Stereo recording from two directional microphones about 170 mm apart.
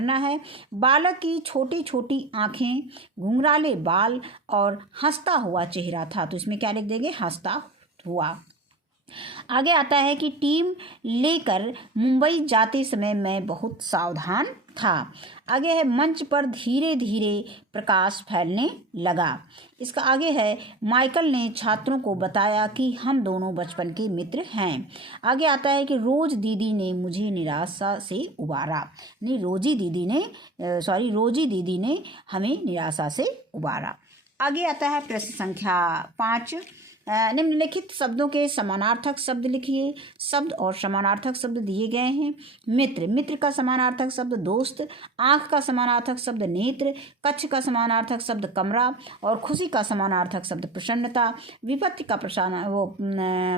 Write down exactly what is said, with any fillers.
करना है। बालक की छोटी छोटी आँखें, घुंघराले बाल और हंसता हुआ चेहरा था, तो इसमें क्या लिख देंगे, हंसता हुआ। आगे आता है कि टीम लेकर मुंबई जाते समय मैं बहुत सावधान था। आगे है मंच पर धीरे धीरे प्रकाश फैलने लगा। इसका आगे है माइकल ने छात्रों को बताया कि हम दोनों बचपन के मित्र हैं। आगे आता है कि रोज दीदी ने मुझे निराशा से उबारा, नहीं रोजी दीदी ने सॉरी रोजी दीदी ने हमें निराशा से उबारा। आगे आता है प्रश्न संख्या पाँच, निम्नलिखित शब्दों के समानार्थक शब्द लिखिए। शब्द और समानार्थक शब्द दिए गए हैं। मित्र, मित्र का समानार्थक शब्द दोस्त। आँख का समानार्थक शब्द नेत्र। कक्ष का समानार्थक शब्द कमरा और खुशी का समानार्थक शब्द प्रसन्नता। विपत्ति का प्रसार वो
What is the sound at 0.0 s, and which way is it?
Speech, 30° right (ahead or behind).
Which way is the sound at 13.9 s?
20° right (ahead or behind).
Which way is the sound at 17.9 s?
25° right (ahead or behind).